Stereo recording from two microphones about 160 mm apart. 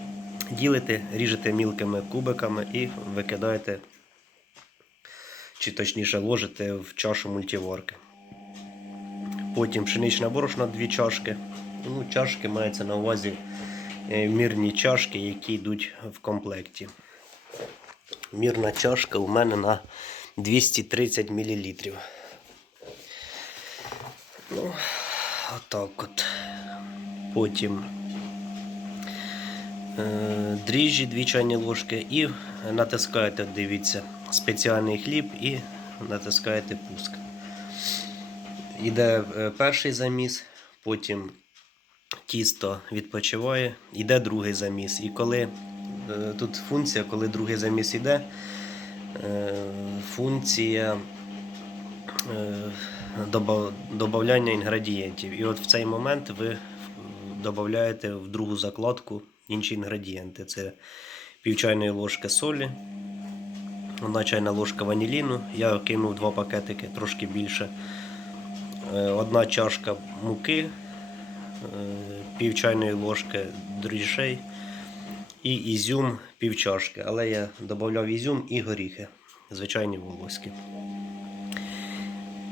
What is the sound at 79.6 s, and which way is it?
Speech, centre (ahead or behind).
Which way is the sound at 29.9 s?
Centre (ahead or behind).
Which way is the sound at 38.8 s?
20° right (ahead or behind).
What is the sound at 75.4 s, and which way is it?
Speech, 5° right (ahead or behind).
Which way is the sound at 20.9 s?
10° right (ahead or behind).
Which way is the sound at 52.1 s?
15° right (ahead or behind).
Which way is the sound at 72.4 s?
Centre (ahead or behind).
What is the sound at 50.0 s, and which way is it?
Speech, 20° right (ahead or behind).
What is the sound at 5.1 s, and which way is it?
Speech, 20° right (ahead or behind).